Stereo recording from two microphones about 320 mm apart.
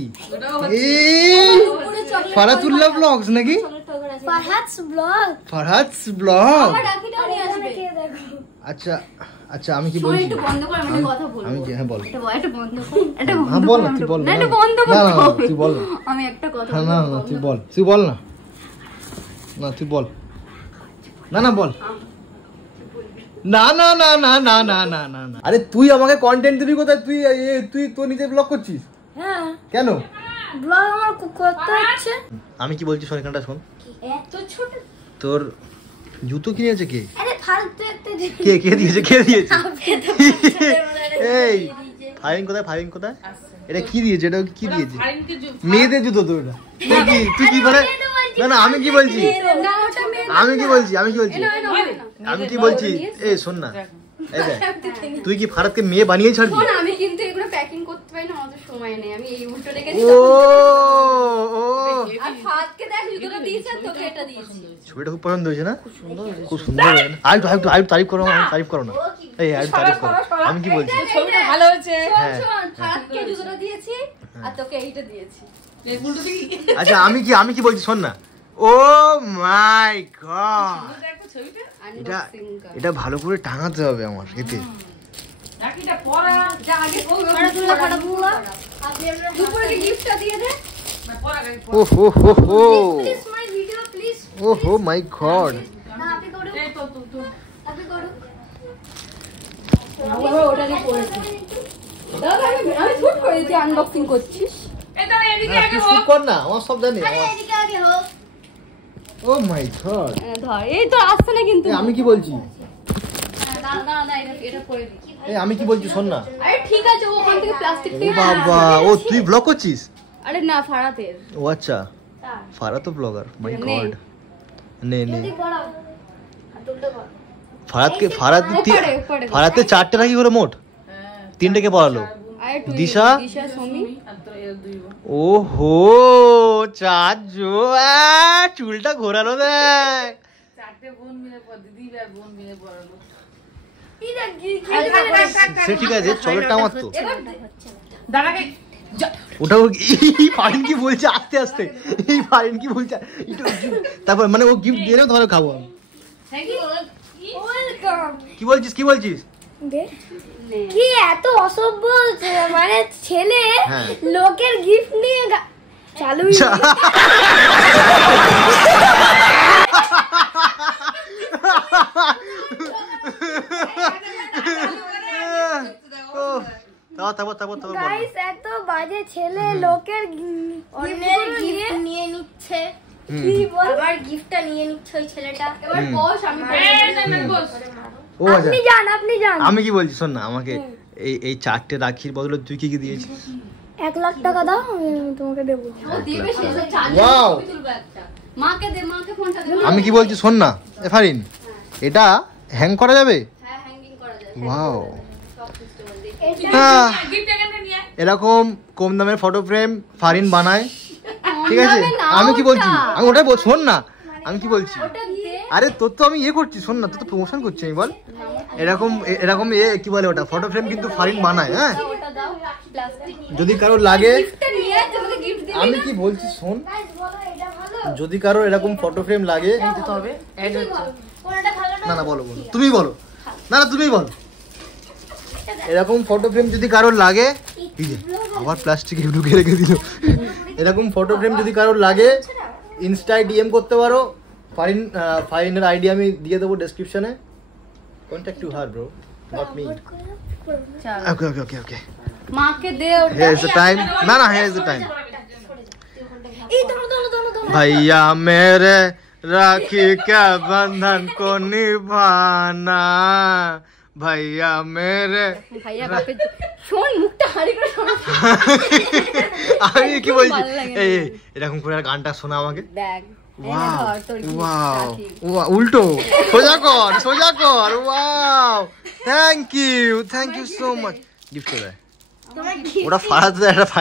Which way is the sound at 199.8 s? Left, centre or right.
Centre.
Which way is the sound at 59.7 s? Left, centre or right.
Centre.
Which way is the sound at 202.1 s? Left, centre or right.
Centre.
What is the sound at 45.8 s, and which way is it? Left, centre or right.
A man's voice, centre.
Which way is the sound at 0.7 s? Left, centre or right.
Centre.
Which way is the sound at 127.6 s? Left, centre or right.
Centre.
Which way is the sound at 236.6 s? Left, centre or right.
Centre.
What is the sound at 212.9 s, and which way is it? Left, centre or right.
A man's voice, centre.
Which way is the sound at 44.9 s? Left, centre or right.
Centre.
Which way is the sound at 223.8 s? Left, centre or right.
Centre.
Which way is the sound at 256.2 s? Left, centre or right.
Right.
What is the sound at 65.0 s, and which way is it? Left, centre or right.
Speech, centre.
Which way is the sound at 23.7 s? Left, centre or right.
Centre.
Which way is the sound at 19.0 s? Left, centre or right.
Centre.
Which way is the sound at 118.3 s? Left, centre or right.
Centre.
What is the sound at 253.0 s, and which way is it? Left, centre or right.
Speech, centre.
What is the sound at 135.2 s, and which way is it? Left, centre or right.
Speech, centre.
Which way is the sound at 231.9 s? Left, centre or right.
Centre.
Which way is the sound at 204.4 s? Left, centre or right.
Centre.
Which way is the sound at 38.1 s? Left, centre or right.
Centre.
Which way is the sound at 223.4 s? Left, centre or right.
Right.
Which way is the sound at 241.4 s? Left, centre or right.
Centre.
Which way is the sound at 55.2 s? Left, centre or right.
Centre.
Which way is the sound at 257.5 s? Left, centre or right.
Centre.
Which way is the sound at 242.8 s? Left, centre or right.
Centre.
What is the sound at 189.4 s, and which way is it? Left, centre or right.
A man's voice, centre.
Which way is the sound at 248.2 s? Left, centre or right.
Centre.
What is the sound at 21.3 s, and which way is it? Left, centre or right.
Speech, centre.